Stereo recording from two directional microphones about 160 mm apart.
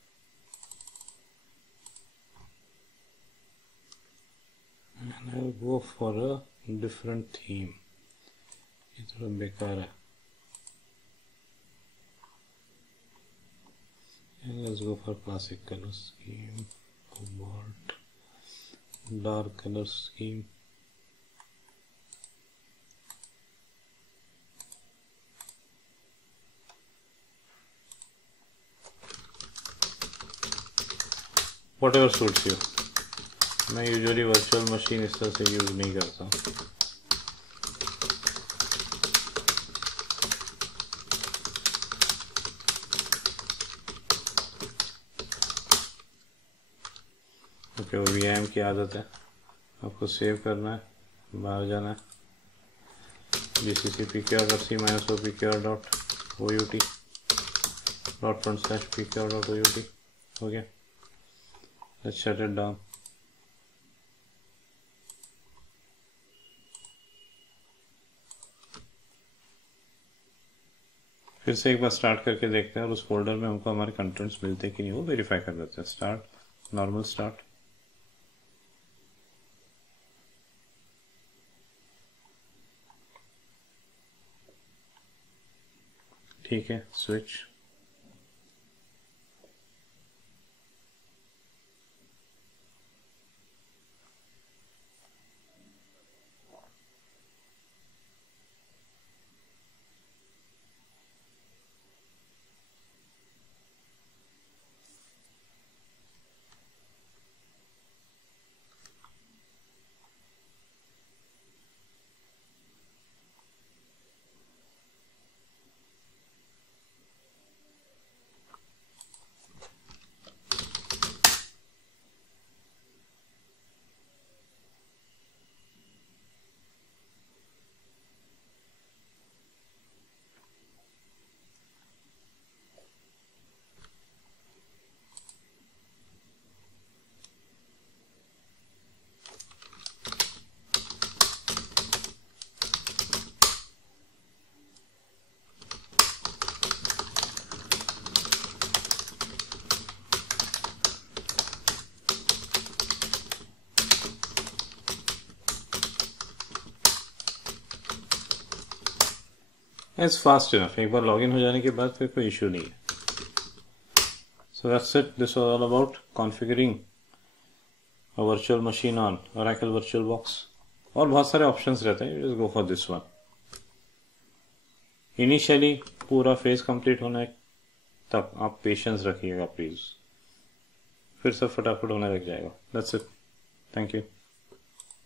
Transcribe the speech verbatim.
and I'll go for a different theme. ये थोड़ा बेकार है. And let's go for classic color scheme, cobalt, dark color scheme. Whatever suits you. मैं usually virtual machine इस तरह से यूज नहीं करता. ओके, वो वी एम की आदत है, आपको सेव करना है, बाहर जाना है, जी सी C P Q R C minus O P Q R dot O U T dot front slash P Q R dot O U T. Okay, let's shut it down. फिर से एक बार स्टार्ट करके देखते हैं और उस फोल्डर में हमको हमारे कंटेंट्स मिलते कि नहीं वो वेरीफाई कर देते हैं. स्टार्ट, नॉर्मल स्टार्ट, ठीक है, स्विच, It's fast enough. एक बार लॉगिन हो जाने के बाद फिर कोई इशू नहीं है. So that's it. This was all about configuring a virtual machine on Oracle VirtualBox. और बहुत सारे options रहते हैं. You just go for this one. Initially पूरा phase complete होना है तब आप patience रखिएगा please. फिर सब फटाफट होने लग जाएगा. That's it. Thank you.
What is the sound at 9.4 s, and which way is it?
Speech, 25° left (ahead or behind).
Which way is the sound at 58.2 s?
20° left (ahead or behind).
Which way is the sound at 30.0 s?
10° right (ahead or behind).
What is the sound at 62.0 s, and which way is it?
Speech, 20° left (ahead or behind).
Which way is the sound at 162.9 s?
10° right (ahead or behind).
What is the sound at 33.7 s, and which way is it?
Speech, 20° left (ahead or behind).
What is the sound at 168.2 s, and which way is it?
Speech, 20° left (ahead or behind).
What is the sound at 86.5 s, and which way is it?
Speech, 15° left (ahead or behind).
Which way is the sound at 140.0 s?
10° right (ahead or behind).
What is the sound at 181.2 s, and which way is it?
Speech, 20° left (ahead or behind).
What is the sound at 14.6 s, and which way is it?
Speech, 25° left (ahead or behind).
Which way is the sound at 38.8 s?
10° right (ahead or behind).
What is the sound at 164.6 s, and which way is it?
Speech, 20° left (ahead or behind).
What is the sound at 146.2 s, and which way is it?
Typing, 10° right (ahead or behind).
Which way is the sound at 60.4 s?
25° left (ahead or behind).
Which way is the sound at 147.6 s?
10° right (ahead or behind).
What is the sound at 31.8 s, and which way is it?
Speech, 20° left (ahead or behind).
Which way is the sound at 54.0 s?
20° left (ahead or behind).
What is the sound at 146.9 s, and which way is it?
Typing, 20° right (ahead or behind).